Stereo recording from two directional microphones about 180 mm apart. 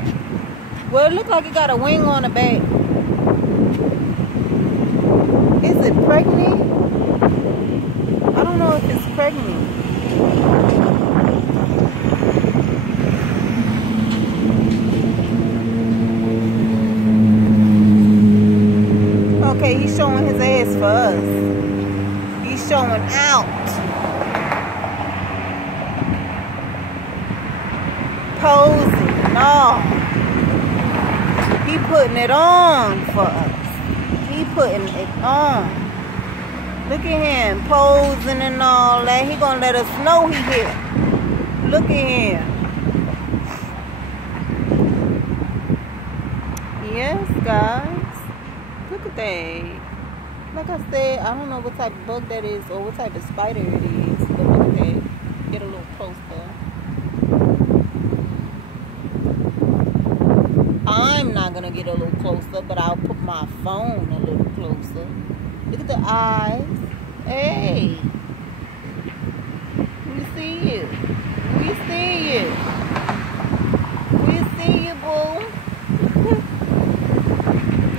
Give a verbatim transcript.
Well, it looks like it got a wing on the back. Is it pregnant? I don't know if it's pregnant. Okay, he's showing his ass for us. He's showing out. Posing. No. He putting it on for us. He putting it on. Look at him posing and all that. He gonna let us know he here. Look at him. Yes, guys. Look at that. Like I said, I don't know what type of bug that is or what type of spider it is. But look at that. Get a little closer. I'm not gonna get a little closer, but I'll put my phone a little closer. Look at the eyes. Hey, we see you. We see you. We see you, boo.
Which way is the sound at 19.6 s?
20° right (ahead or behind).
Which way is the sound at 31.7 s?
10° right (ahead or behind).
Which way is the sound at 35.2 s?
15° right (ahead or behind).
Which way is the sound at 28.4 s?
15° right (ahead or behind).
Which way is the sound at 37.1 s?
10° right (ahead or behind).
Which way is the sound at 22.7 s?
15° right (ahead or behind).